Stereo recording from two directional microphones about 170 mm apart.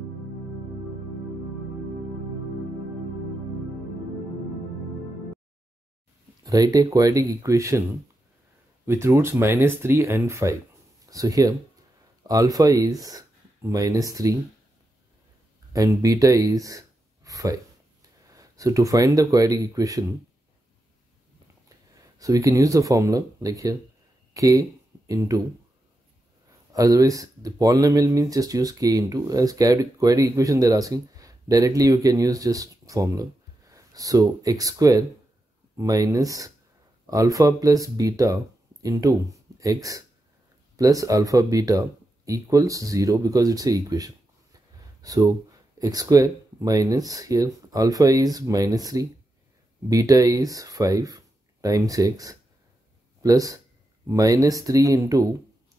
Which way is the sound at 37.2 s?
20° right (ahead or behind).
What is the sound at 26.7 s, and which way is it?
Speech, 20° right (ahead or behind).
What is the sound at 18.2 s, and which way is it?
Sniff, 20° right (ahead or behind).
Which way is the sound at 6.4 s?
20° right (ahead or behind).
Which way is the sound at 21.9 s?
20° right (ahead or behind).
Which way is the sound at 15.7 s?
20° right (ahead or behind).